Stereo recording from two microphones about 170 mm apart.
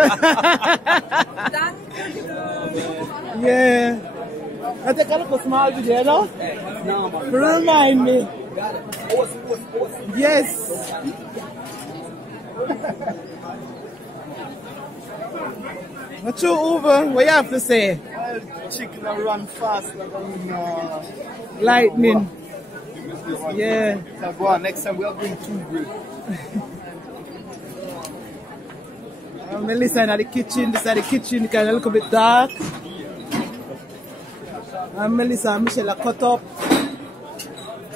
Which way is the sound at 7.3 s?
15° right (ahead or behind).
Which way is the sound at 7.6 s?
30° right (ahead or behind).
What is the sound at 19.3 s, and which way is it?
A man's voice, 10° right (ahead or behind).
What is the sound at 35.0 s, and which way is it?
A man's voice, 15° right (ahead or behind).